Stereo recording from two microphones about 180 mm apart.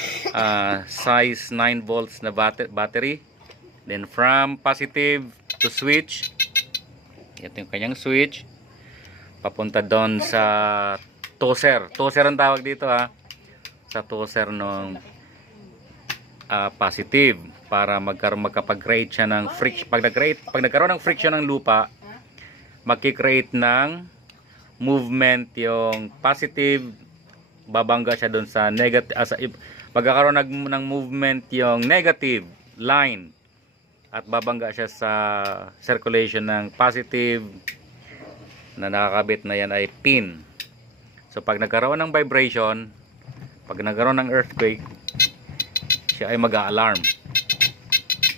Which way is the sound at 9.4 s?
10° right (ahead or behind).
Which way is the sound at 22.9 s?
15° right (ahead or behind).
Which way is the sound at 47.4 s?
55° left (ahead or behind).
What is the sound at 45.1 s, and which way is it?
Music, 60° left (ahead or behind).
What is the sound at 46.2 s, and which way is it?
Speech, 15° right (ahead or behind).